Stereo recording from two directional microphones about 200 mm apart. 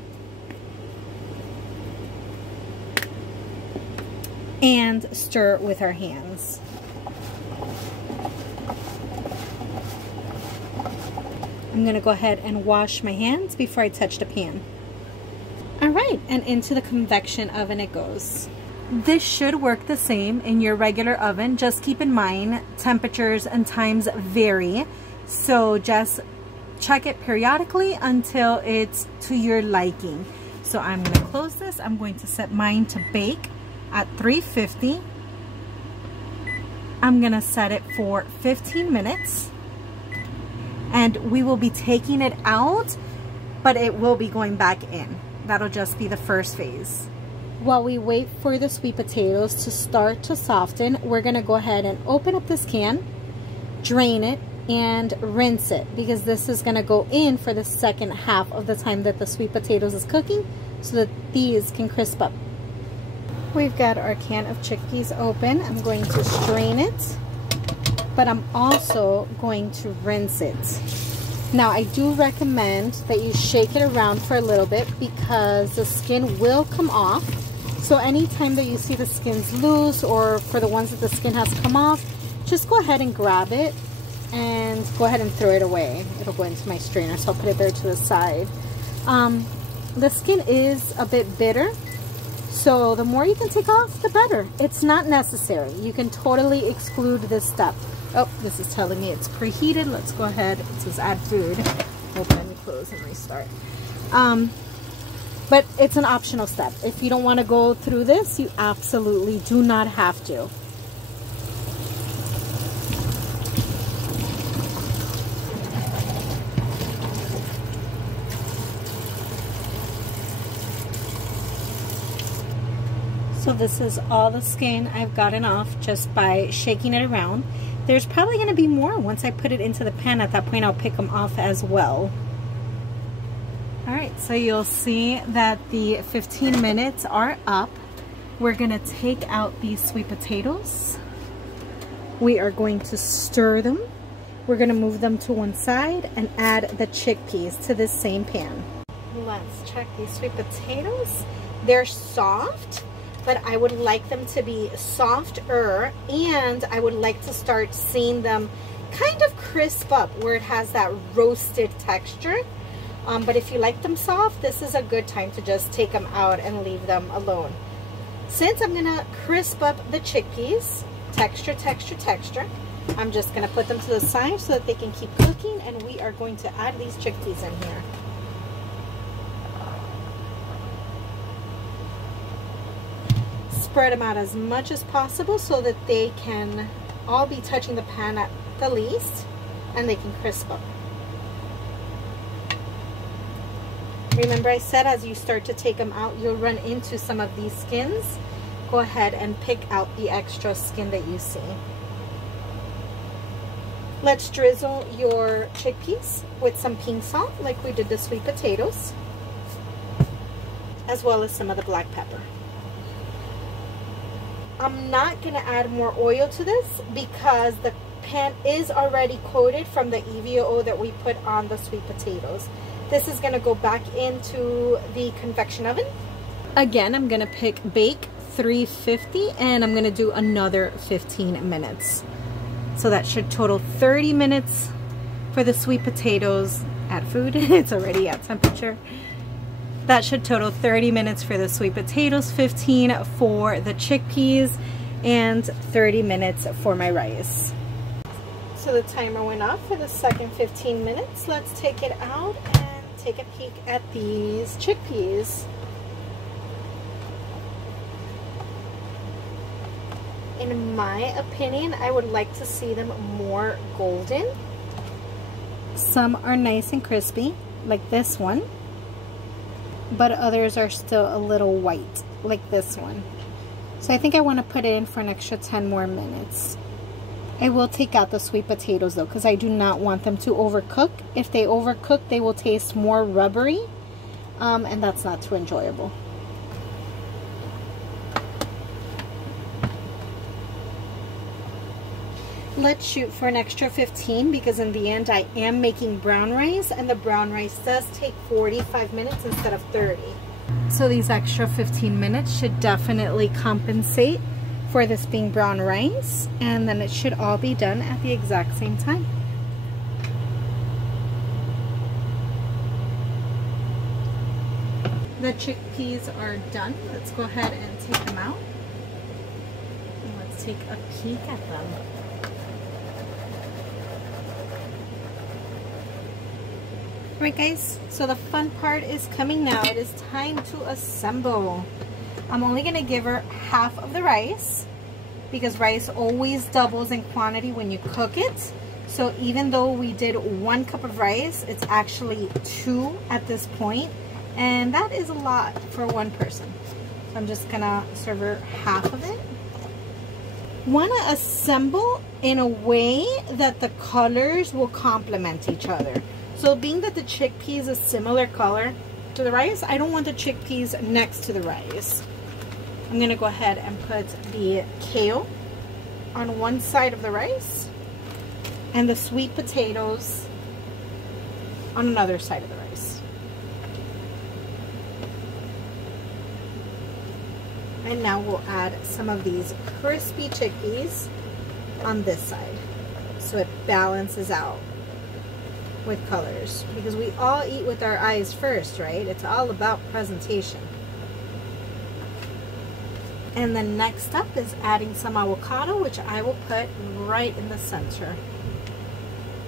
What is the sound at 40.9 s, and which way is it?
Speech, 10° right (ahead or behind).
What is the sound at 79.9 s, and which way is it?
A woman's voice, 20° left (ahead or behind).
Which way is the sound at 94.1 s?
20° left (ahead or behind).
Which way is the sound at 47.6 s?
20° left (ahead or behind).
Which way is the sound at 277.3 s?
35° left (ahead or behind).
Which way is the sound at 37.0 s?
10° right (ahead or behind).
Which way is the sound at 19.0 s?
10° right (ahead or behind).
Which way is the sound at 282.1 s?
30° left (ahead or behind).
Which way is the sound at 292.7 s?
45° left (ahead or behind).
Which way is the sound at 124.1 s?
40° left (ahead or behind).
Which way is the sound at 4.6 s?
40° left (ahead or behind).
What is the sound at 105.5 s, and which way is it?
Speech, 20° left (ahead or behind).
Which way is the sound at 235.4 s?
5° left (ahead or behind).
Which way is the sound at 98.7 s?
20° left (ahead or behind).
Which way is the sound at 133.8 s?
15° left (ahead or behind).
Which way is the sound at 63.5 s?
15° left (ahead or behind).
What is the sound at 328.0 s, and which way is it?
A woman's voice, 20° left (ahead or behind).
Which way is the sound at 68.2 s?
20° left (ahead or behind).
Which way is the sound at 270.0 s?
35° left (ahead or behind).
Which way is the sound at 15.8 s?
30° left (ahead or behind).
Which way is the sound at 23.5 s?
10° right (ahead or behind).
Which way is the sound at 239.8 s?
Centre (ahead or behind).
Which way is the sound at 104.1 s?
20° left (ahead or behind).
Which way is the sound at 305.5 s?
Centre (ahead or behind).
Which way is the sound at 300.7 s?
10° right (ahead or behind).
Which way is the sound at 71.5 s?
20° left (ahead or behind).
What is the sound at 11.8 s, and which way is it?
A woman's voice, 40° left (ahead or behind).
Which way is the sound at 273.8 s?
35° left (ahead or behind).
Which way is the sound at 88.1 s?
20° left (ahead or behind).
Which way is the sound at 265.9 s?
35° left (ahead or behind).